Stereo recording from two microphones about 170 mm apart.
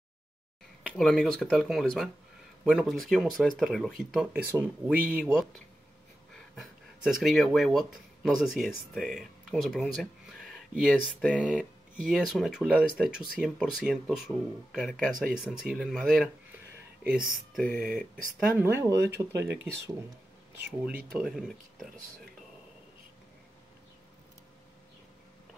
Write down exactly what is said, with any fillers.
Hola amigos, ¿qué tal? ¿Cómo les va? Bueno, pues les quiero mostrar este relojito. Es un Weewot. Se escribe Weewot. No sé si este... ¿Cómo se pronuncia? Y este... Y es una chulada. Está hecho cien por ciento su carcasa y es sensible en madera. Este... Está nuevo. De hecho trae aquí su... Su hulito. Déjenme quitárselos.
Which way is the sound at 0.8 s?
5° left (ahead or behind).